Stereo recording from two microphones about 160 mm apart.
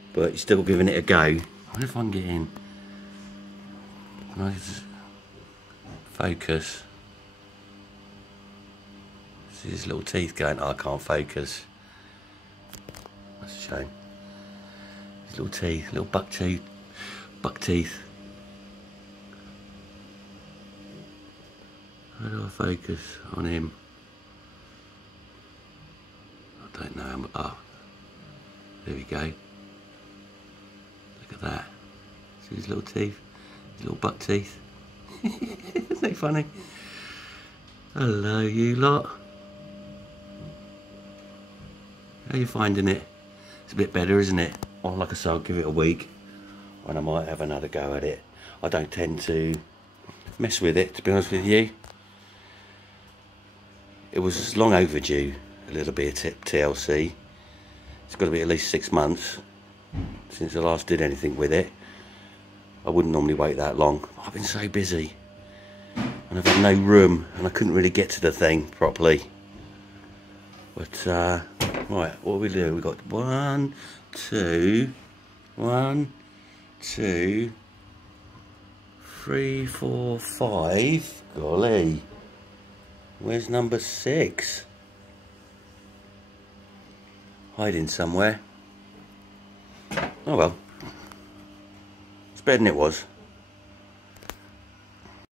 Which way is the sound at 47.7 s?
10° right (ahead or behind).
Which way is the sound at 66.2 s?
15° right (ahead or behind).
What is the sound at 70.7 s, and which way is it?
Speech, 10° right (ahead or behind).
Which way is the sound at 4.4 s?
Centre (ahead or behind).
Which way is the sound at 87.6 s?
15° right (ahead or behind).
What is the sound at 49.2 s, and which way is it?
Speech, 20° right (ahead or behind).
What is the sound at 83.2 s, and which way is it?
Speech, 10° right (ahead or behind).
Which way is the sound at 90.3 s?
10° right (ahead or behind).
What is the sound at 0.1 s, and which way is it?
Speech, 5° right (ahead or behind).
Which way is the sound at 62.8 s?
15° right (ahead or behind).